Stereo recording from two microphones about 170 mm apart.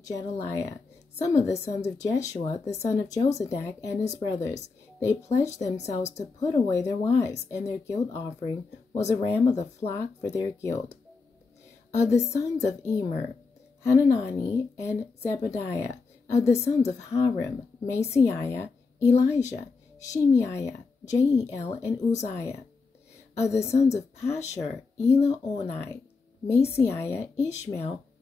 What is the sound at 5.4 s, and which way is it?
Speech, 40° left (ahead or behind).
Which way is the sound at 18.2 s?
15° left (ahead or behind).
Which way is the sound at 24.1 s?
15° left (ahead or behind).